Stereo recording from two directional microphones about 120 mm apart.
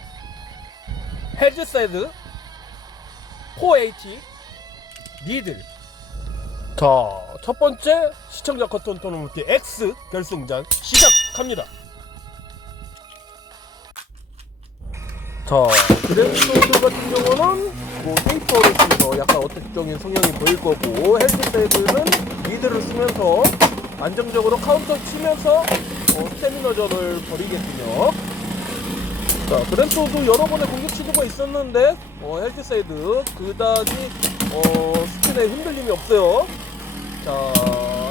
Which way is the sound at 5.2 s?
35° left (ahead or behind).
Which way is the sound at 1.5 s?
30° left (ahead or behind).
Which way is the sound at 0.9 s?
35° right (ahead or behind).